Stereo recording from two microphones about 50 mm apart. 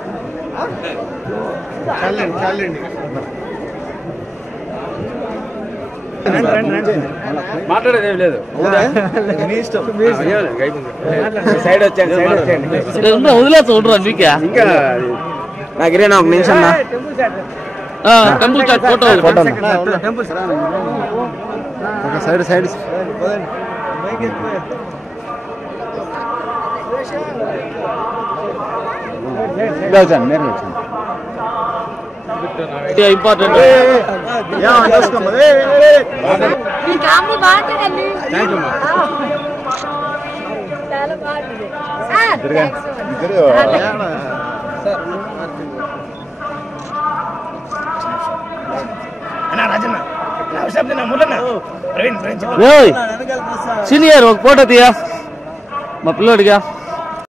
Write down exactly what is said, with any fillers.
చాలండి చాలండి మాట్లాడేదేం లేదు సైడ్ వచ్చాను వదిలేస్తా ఉండరా మీకు ఇంకా నాకేనా ఒక నిమిషం temple chat photo side side important senior ఒక ఫోటో తీయా మా పిల్లోడిగా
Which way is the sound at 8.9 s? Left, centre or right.
Centre.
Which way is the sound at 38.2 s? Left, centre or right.
Centre.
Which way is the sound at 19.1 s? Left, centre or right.
Left.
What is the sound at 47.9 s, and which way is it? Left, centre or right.
Music, centre.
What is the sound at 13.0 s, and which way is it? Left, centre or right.
A man's voice, left.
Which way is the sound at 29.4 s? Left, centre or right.
Centre.